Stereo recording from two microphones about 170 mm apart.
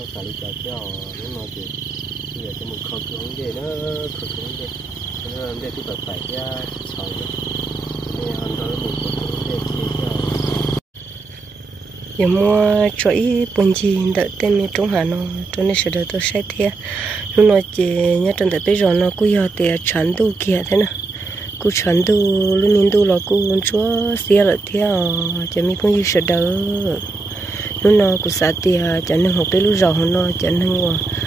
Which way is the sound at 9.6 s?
20° left (ahead or behind).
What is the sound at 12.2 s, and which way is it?
Speech, 5° left (ahead or behind).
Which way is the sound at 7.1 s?
25° left (ahead or behind).